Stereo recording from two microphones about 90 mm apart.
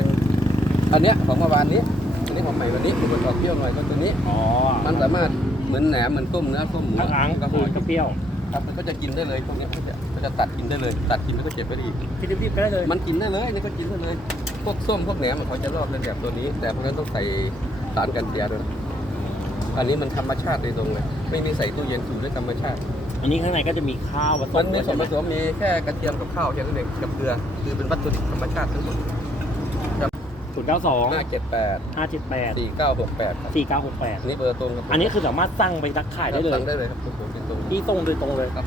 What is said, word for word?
อันเนี้ยของเมื่อวานนี้อันนี้ของใหม่วันนี้มันออกเปรี้ยวหน่อยก็ตัวนี้อ๋อมันสามารถเหมือนแหนมเหมือนต้มเนื้อต้มหมูล้างก็หอยก็เปรี้ยวครับมันก็จะกินได้เลยพวกนี้ก็จะก็จะตัดกินได้เลยตัดกินแล้วก็เจ็บไปดีกินรีบๆได้เลยมันกินได้เลยนี่ก็กินได้เลยพวกส้มพวกแหนมเขาจะรอบเรียนแบบตัวนี้แต่พวกนั้นต้องใส่สารกันเสียด้วยอันนี้มันธรรมชาติโดยตรงเลยไม่มีใส่ตู้เย็นสูตรด้วยธรรมชาติอันนี้ข้างในก็จะมีข้าวมันมีส่วนผสมมีแค่กระเทียมกับข้าวแค่นั้นเองกับเกลือคือเป็นวัตถุดิบธรรมชาติทั้งหมดศูนย์เก้าสองห้าเจ็ดแปดห้าเจ็ดแปดสี่เก้าหกแปดสี่เก้าหกแปดนี่เบอร์ตรงครับอันนี้คือสามารถสั่งไปทักขายได้เลยสั่งได้เลยครับผมตรงที่ส่งโดยตรงเลยครับ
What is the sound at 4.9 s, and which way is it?
Speech, 55° left (ahead or behind).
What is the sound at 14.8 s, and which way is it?
Speech, 60° left (ahead or behind).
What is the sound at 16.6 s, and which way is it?
Speech, 55° left (ahead or behind).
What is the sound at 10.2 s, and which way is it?
Speech, 65° left (ahead or behind).